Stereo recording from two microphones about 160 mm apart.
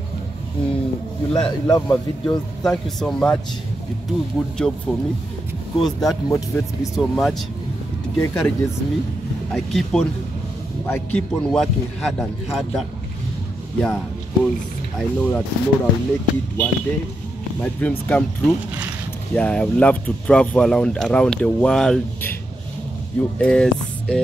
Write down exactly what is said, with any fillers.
mm, you, like, you love my videos. Thank you so much. You do a good job for me, because that motivates me so much. It encourages me. I keep on I keep on working hard and harder. Yeah, because I know that tomorrow I'll make it one day. My dreams come true. Yeah, I would love to travel around around the world, U S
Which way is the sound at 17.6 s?
10° left (ahead or behind).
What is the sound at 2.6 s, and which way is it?
A man's voice, 5° left (ahead or behind).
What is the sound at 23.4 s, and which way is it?
Speech, 5° left (ahead or behind).